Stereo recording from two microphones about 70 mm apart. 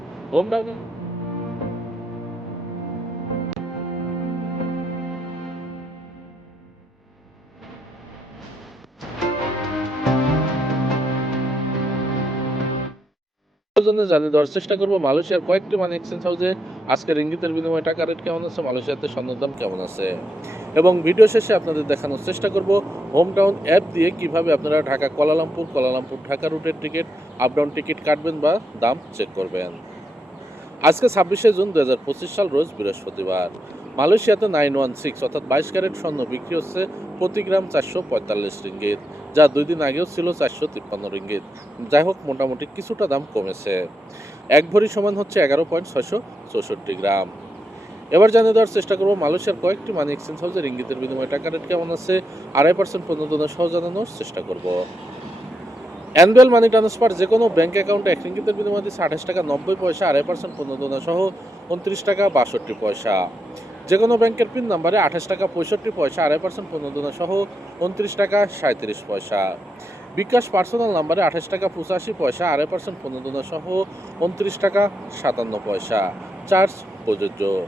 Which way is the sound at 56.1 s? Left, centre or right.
Right.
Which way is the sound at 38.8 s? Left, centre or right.
Right.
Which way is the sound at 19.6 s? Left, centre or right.
Right.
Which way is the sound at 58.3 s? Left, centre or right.
Right.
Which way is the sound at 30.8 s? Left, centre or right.
Right.